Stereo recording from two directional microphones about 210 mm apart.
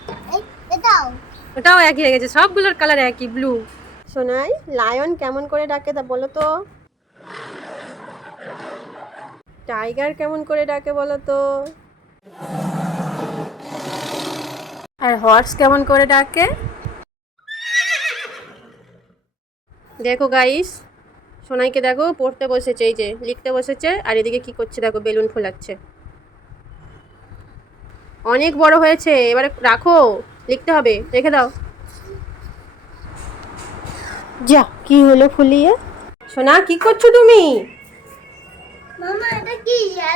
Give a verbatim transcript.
এটাও এটাও একই হয়ে গেছে, সবগুলোর কালার একই ব্লু। সোনাই লায়ন কেমন করে ডাকে তা বলো তো? টাইগার কেমন করে ডাকে বলো তো? আর হর্স কেমন করে ডাকে? দেখো গাইস, সোনাইকে দেখো পড়তে বসেছে, এই যে লিখতে বসেছে, আর এদিকে কি করছে দেখো, বেলুন ফোলাচ্ছে। অনেক বড় হয়েছে, এবারে রাখো, লিখতে হবে, রেখে দাও। যা, কি হলো ফুলিয়ে? সোনা কি করছো তুমি? মামা এটা কি?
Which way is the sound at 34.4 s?
40° left (ahead or behind).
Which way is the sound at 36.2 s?
Centre (ahead or behind).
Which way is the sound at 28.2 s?
5° left (ahead or behind).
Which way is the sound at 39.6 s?
10° left (ahead or behind).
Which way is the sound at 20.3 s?
Centre (ahead or behind).